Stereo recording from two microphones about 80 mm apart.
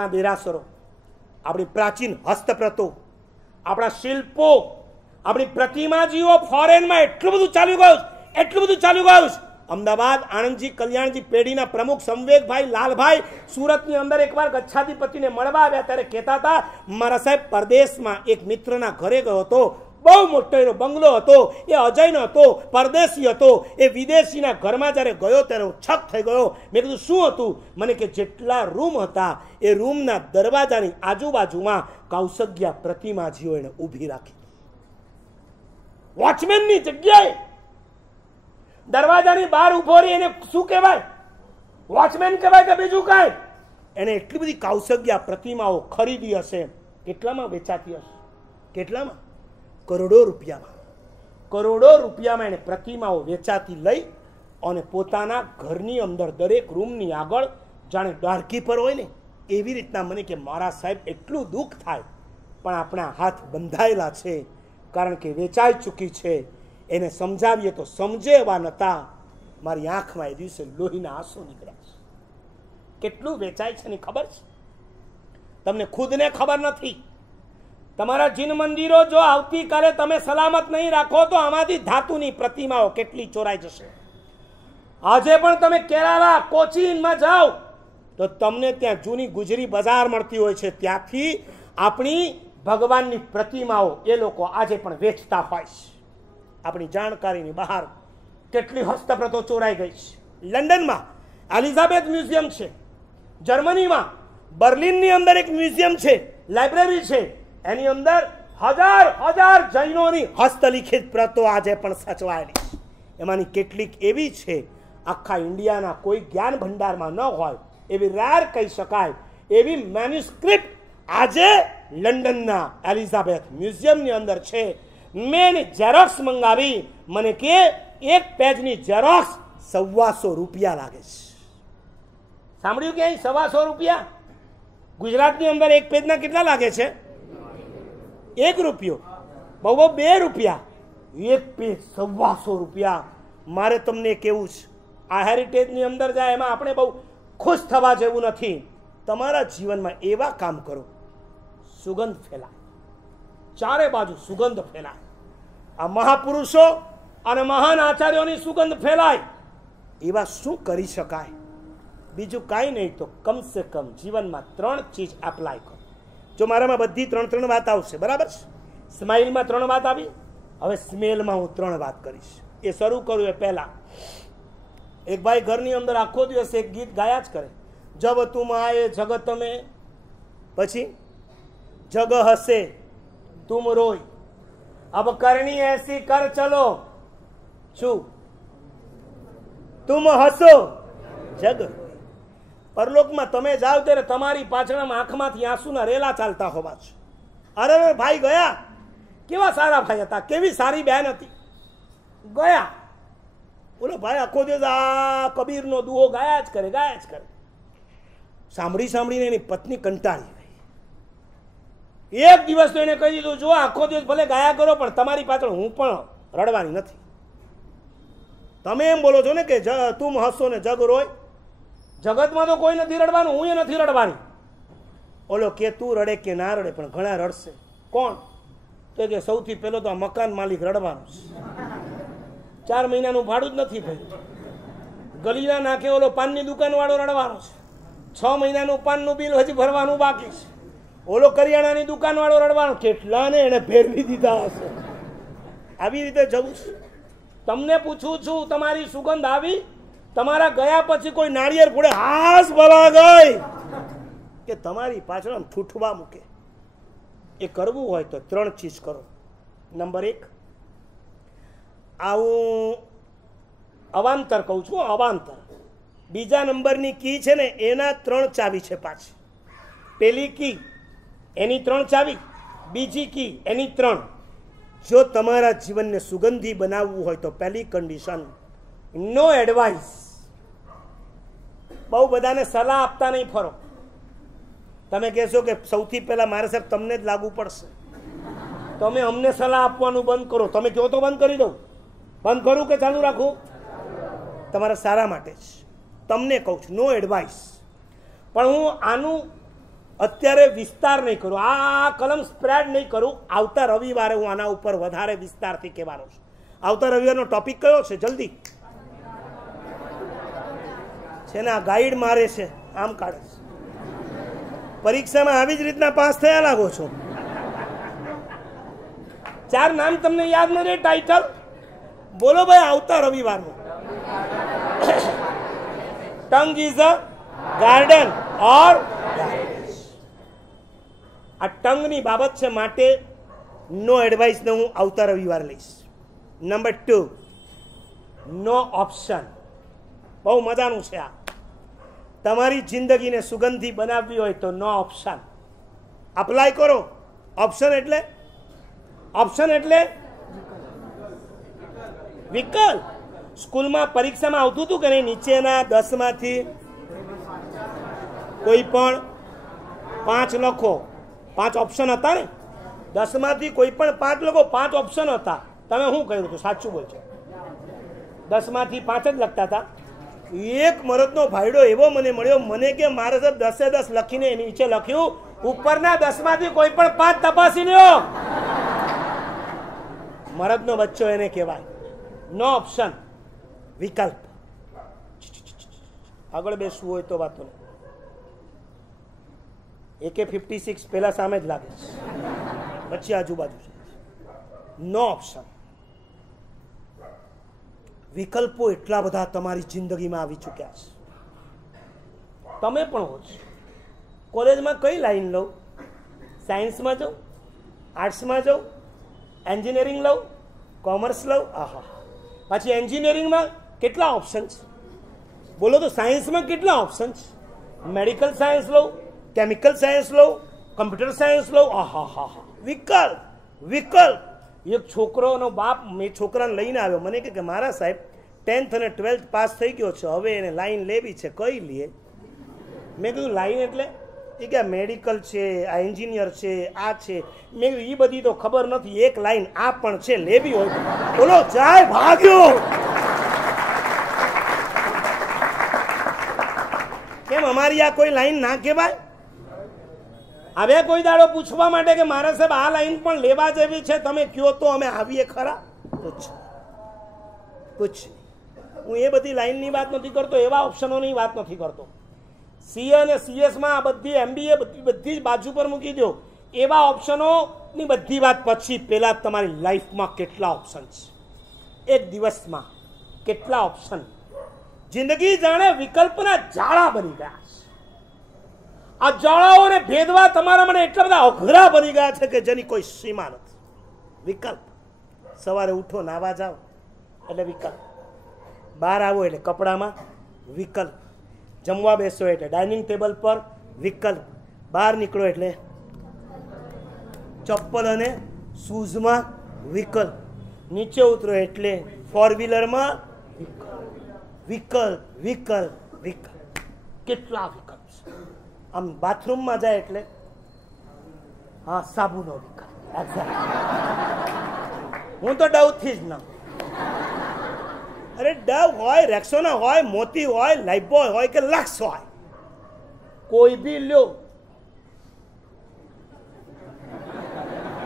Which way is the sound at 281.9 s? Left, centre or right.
Centre.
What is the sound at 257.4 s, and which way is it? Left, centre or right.
A man's voice, centre.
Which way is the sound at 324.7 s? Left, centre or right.
Centre.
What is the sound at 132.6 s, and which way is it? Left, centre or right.
A man's voice, centre.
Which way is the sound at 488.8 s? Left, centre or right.
Centre.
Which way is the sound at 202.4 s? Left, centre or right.
Centre.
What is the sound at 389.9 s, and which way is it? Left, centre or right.
Speech, centre.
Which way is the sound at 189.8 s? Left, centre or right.
Centre.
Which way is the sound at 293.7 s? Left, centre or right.
Centre.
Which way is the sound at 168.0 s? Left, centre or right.
Centre.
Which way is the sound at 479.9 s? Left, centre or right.
Centre.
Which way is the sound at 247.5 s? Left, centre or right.
Centre.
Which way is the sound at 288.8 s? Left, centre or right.
Centre.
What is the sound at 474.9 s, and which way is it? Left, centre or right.
A man's voice, centre.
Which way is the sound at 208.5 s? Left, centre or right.
Centre.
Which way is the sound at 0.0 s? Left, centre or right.
Centre.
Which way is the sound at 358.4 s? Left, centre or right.
Centre.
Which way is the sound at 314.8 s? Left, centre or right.
Centre.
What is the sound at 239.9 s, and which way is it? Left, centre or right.
A man's voice, centre.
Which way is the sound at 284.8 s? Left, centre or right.
Centre.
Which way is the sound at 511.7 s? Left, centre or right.
Centre.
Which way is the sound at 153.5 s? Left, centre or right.
Centre.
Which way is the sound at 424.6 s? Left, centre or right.
Centre.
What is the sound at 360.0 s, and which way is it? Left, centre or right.
A man's voice, centre.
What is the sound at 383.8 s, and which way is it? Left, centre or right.
A man's voice, centre.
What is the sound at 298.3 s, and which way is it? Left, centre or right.
A man's voice, centre.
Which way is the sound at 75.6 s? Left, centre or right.
Centre.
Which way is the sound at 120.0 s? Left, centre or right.
Centre.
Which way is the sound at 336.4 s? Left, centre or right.
Centre.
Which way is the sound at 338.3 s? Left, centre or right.
Centre.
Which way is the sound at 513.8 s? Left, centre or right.
Centre.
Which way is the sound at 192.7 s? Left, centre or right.
Centre.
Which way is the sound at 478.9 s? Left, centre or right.
Centre.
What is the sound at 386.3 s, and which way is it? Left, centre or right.
Speech, centre.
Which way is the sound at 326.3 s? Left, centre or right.
Centre.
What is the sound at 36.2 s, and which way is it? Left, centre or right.
A man's voice, centre.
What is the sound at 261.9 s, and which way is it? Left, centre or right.
A man's voice, centre.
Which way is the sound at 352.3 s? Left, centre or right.
Centre.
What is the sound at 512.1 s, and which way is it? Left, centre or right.
A man's voice, centre.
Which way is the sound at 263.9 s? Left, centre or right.
Centre.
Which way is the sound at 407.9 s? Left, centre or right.
Centre.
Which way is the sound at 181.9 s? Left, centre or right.
Centre.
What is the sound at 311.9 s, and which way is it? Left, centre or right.
A man's voice, centre.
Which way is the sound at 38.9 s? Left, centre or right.
Centre.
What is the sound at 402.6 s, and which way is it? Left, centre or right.
A man's voice, centre.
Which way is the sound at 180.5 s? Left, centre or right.
Centre.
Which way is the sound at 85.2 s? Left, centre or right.
Centre.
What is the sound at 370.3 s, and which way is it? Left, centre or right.
A man's voice, centre.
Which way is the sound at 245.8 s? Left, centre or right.
Centre.